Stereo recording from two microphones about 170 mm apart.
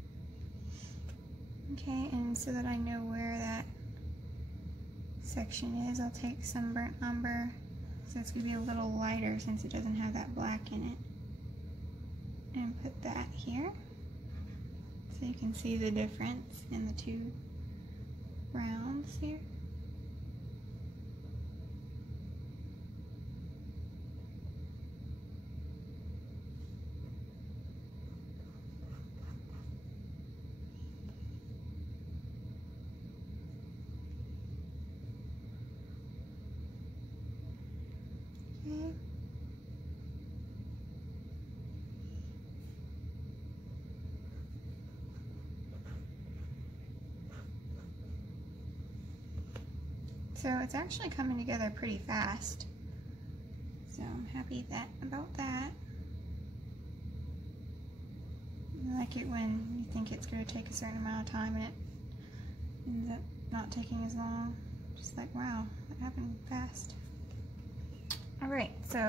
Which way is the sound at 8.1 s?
30° right (ahead or behind).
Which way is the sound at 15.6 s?
40° right (ahead or behind).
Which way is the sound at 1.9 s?
20° right (ahead or behind).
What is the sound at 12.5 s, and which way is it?
A woman's voice, 40° right (ahead or behind).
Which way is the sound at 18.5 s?
35° right (ahead or behind).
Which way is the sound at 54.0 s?
35° right (ahead or behind).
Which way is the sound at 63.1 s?
35° right (ahead or behind).